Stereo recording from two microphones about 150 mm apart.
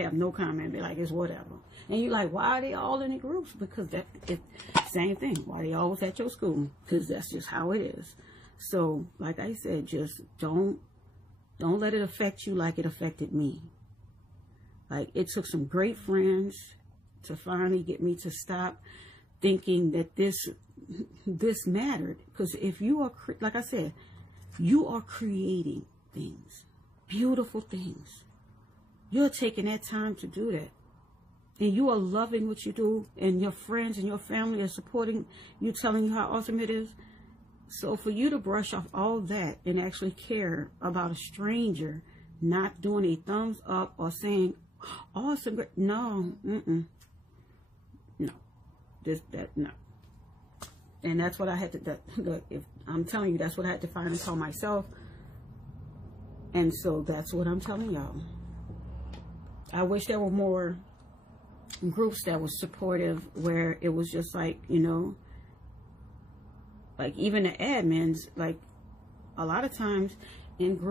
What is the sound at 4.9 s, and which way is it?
A woman's voice, 50° right (ahead or behind).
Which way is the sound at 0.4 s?
40° right (ahead or behind).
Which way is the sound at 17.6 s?
40° right (ahead or behind).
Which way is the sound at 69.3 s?
40° right (ahead or behind).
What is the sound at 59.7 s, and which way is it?
Speech, 45° right (ahead or behind).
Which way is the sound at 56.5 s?
20° right (ahead or behind).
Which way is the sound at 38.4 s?
40° right (ahead or behind).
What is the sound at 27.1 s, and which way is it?
Speech, 40° right (ahead or behind).